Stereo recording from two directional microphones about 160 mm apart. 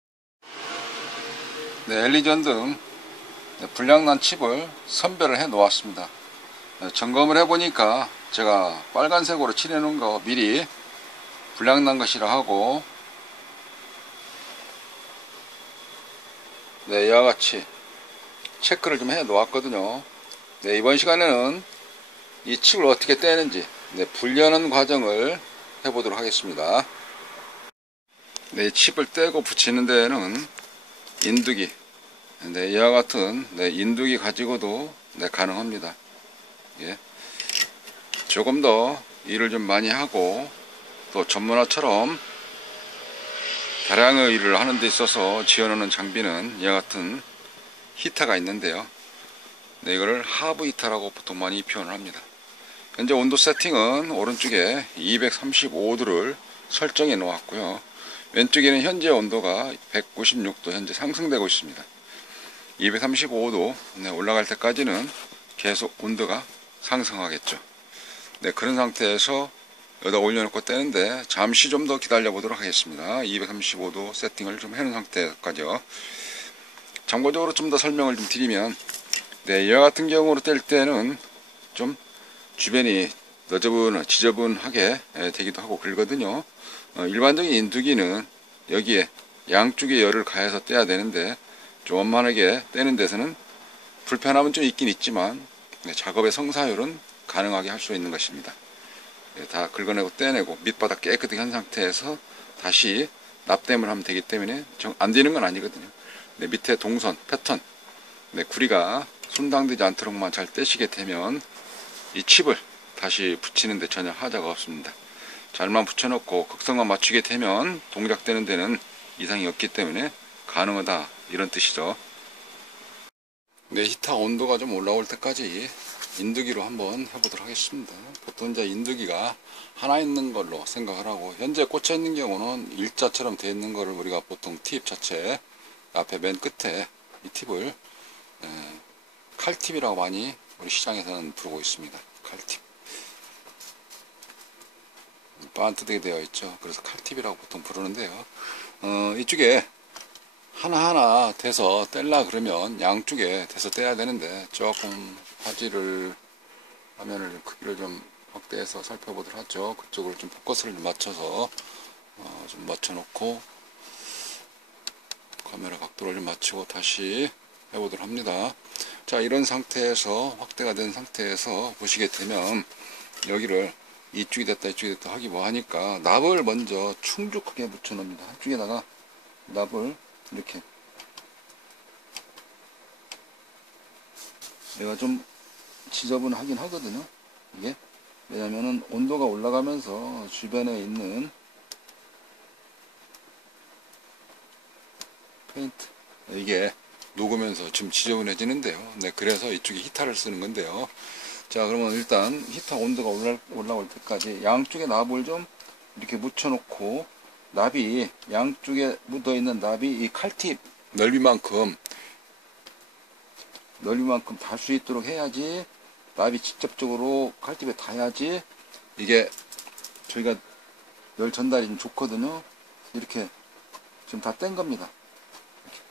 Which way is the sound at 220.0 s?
45° right (ahead or behind).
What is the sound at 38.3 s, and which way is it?
Speech, 10° right (ahead or behind).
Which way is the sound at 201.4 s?
65° right (ahead or behind).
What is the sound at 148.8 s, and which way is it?
Speech, 55° right (ahead or behind).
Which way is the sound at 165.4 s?
50° right (ahead or behind).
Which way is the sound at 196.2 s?
55° right (ahead or behind).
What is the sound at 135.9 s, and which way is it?
Speech, 40° right (ahead or behind).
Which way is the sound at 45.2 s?
5° right (ahead or behind).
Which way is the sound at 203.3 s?
40° right (ahead or behind).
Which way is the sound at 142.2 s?
45° right (ahead or behind).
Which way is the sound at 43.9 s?
5° right (ahead or behind).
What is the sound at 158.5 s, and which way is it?
Speech, 25° right (ahead or behind).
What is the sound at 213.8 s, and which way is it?
Speech, 35° right (ahead or behind).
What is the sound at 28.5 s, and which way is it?
Speech, 5° right (ahead or behind).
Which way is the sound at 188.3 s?
35° right (ahead or behind).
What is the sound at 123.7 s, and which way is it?
Speech, 40° right (ahead or behind).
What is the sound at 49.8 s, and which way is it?
Speech, 5° right (ahead or behind).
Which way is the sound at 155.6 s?
30° right (ahead or behind).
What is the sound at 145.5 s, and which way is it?
Speech, 40° right (ahead or behind).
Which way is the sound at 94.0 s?
5° left (ahead or behind).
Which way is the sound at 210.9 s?
70° right (ahead or behind).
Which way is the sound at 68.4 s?
Centre (ahead or behind).